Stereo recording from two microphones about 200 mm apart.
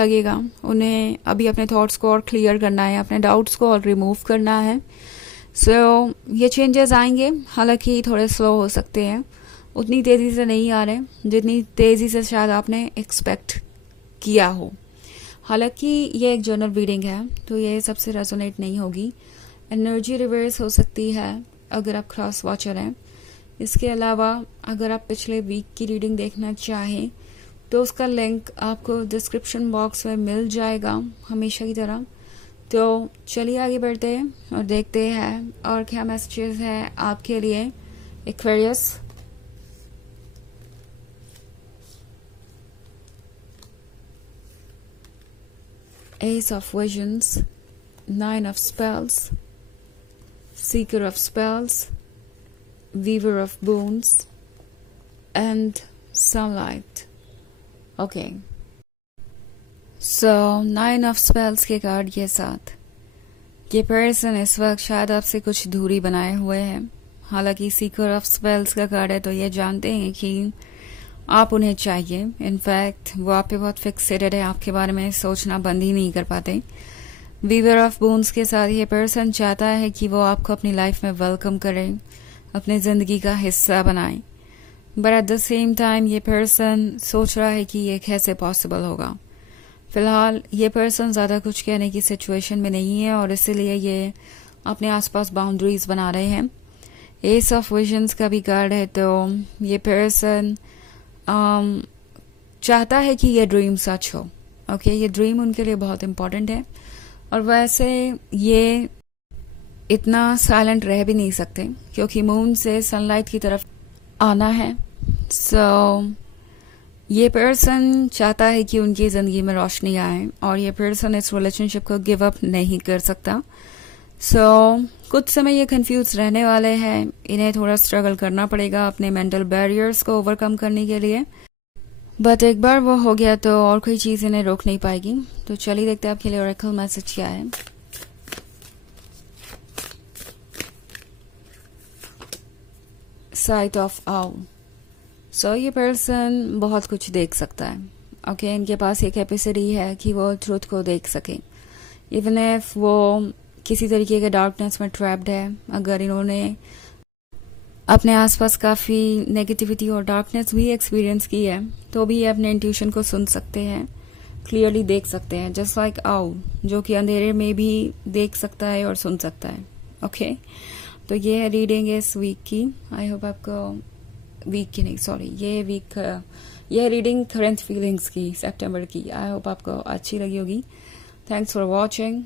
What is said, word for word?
लगेगा। उन्हें अभी अपने थॉट्स को और क्लियर करना है, अपने डाउट्स को और रिमूव करना है। सो so, ये चेंजेस आएंगे, हालांकि थोड़े स्लो हो सकते हैं, उतनी तेज़ी से नहीं आ रहे जितनी तेज़ी से शायद आपने एक्सपेक्ट किया हो। हालांकि ये एक जनरल रीडिंग है तो ये सबसे रेजोनेट नहीं होगी। एनर्जी रिवर्स हो सकती है अगर आप क्रॉस वॉचर हैं। इसके अलावा अगर आप पिछले वीक की रीडिंग देखना चाहें तो उसका लिंक आपको डिस्क्रिप्शन बॉक्स में मिल जाएगा हमेशा की तरह। तो चलिए आगे बढ़ते हैं और देखते हैं और क्या मैसेजेस है आपके लिए Aquarius. S of visions, nine of spells, Sikar of spells, Weaver of bones and sunlight. Okay, so nine of spells के कार्ड के साथ ये पर्सन इस वक्त शायद आपसे कुछ दूरी बनाए हुए हैं। हालांकि सीकर ऑफ स्पेल्स का कार्ड है तो ये जानते हैं कि आप उन्हें चाहिए। इनफैक्ट वो आप पे बहुत फिक्सेटेड है, आपके बारे में सोचना बंद ही नहीं कर पाते। वीवर ऑफ बोन्स के साथ ये पर्सन चाहता है कि वो आपको अपनी लाइफ में वेलकम करे, अपनी जिंदगी का हिस्सा बनाए, but at the same time ये पर्सन सोच रहा है कि ये कैसे पॉसिबल होगा। फिलहाल ये पर्सन ज़्यादा कुछ कहने की सिचुएशन में नहीं है और इसीलिए ये अपने आसपास बाउंड्रीज बना रहे हैं। एस ऑफ विजन्स का भी कार्ड है तो ये पर्सन um, चाहता है कि ये ड्रीम सच हो। Okay okay? ये ड्रीम उनके लिए बहुत इम्पोर्टेंट है और वैसे ये इतना साइलेंट रह भी नहीं सकते क्योंकि मून से सनलाइट की तरफ आना है। सो so, ये पर्सन चाहता है कि उनकी ज़िंदगी में रोशनी आए और ये पर्सन इस रिलेशनशिप को गिव अप नहीं कर सकता। सो so, कुछ समय ये कंफ्यूज रहने वाले हैं, इन्हें थोड़ा स्ट्रगल करना पड़ेगा अपने मेंटल बैरियर्स को ओवरकम करने के लिए, बट एक बार वो हो गया तो और कोई चीज़ इन्हें रोक नहीं पाएगी। तो चलिए देखते हैं आपके लिए ओरेकल मैसेज क्या है। Site of owl. सो ये पर्सन बहुत कुछ देख सकता है। Okay okay? इनके पास ये कैपेसिटी है कि वो ट्रूथ को देख सके, इवन इफ वो किसी तरीके के डार्कनेस में ट्रैप्ड है। अगर इन्होंने अपने आसपास काफ़ी नेगेटिविटी और डार्कनेस भी एक्सपीरियंस की है तो भी ये अपने इंट्यूशन को सुन सकते हैं, क्लियरली देख सकते हैं, जस्ट लाइक आउल जो कि अंधेरे में भी देख सकता है और सुन सकता है। Okay okay? तो ये है रीडिंग इस वीक की। आई होप आपको वीक की नहीं सॉरी ये वीक ये रीडिंग करंट फीलिंग्स की सितंबर की। आई होप आपको अच्छी लगी होगी। Thanks for watching.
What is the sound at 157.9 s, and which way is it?
Speech, 40° left (ahead or behind).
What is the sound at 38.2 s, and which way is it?
A woman's voice, 30° left (ahead or behind).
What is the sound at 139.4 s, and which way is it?
Shuffling cards, centre (ahead or behind).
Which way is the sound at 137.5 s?
Centre (ahead or behind).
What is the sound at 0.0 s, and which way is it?
A woman's voice, 45° left (ahead or behind).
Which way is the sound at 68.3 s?
40° left (ahead or behind).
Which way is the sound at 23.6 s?
35° left (ahead or behind).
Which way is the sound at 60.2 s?
40° left (ahead or behind).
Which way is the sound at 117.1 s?
45° left (ahead or behind).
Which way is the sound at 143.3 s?
30° left (ahead or behind).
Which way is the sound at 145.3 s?
30° left (ahead or behind).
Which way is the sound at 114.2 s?
30° left (ahead or behind).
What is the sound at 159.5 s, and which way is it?
A woman's voice, 40° left (ahead or behind).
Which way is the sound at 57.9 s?
20° left (ahead or behind).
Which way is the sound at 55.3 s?
35° left (ahead or behind).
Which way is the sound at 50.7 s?
35° left (ahead or behind).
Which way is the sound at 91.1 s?
40° left (ahead or behind).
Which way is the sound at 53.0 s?
35° left (ahead or behind).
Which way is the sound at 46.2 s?
30° left (ahead or behind).